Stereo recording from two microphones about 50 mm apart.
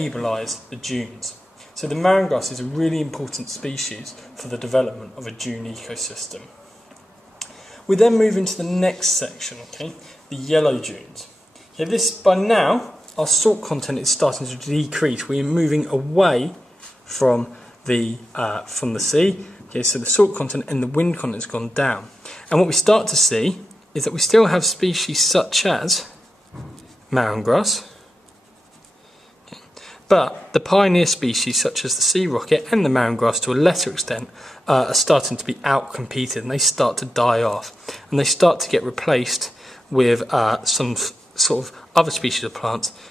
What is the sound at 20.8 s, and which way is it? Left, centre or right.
Speech, left.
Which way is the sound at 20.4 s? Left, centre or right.
Centre.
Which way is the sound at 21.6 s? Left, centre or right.
Centre.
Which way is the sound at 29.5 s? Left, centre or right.
Centre.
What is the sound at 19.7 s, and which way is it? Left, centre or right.
Speech, left.